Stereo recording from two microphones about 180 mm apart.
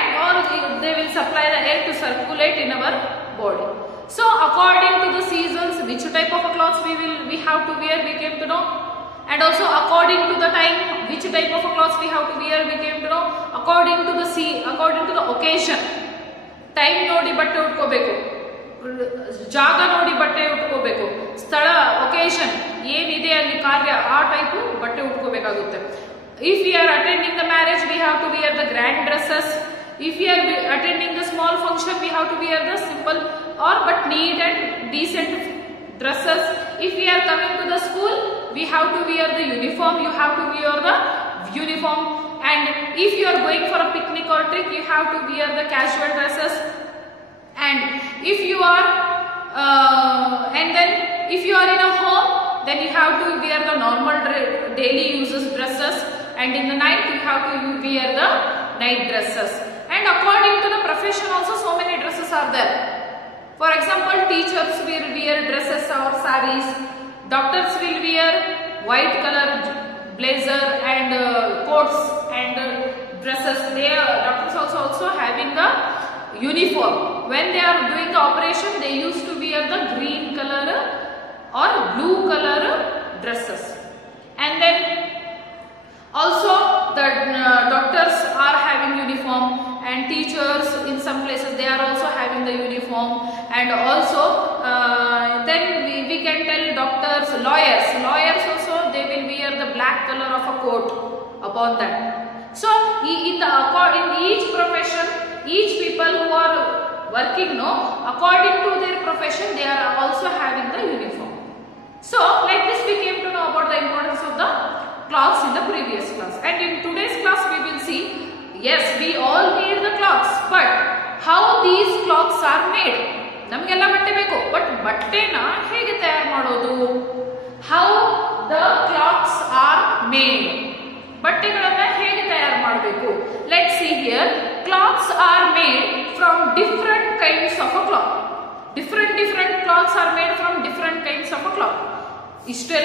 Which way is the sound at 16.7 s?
Centre (ahead or behind).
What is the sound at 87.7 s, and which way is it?
A woman's voice, centre (ahead or behind).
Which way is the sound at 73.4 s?
10° left (ahead or behind).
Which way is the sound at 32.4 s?
Centre (ahead or behind).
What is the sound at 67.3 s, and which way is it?
A woman's voice, centre (ahead or behind).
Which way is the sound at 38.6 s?
Centre (ahead or behind).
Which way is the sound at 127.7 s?
5° right (ahead or behind).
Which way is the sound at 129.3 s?
Centre (ahead or behind).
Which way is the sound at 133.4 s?
Centre (ahead or behind).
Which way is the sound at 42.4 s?
Centre (ahead or behind).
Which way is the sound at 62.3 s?
Centre (ahead or behind).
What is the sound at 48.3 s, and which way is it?
A woman's voice, centre (ahead or behind).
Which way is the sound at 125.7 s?
Centre (ahead or behind).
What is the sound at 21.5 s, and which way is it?
A woman's voice, centre (ahead or behind).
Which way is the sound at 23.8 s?
Centre (ahead or behind).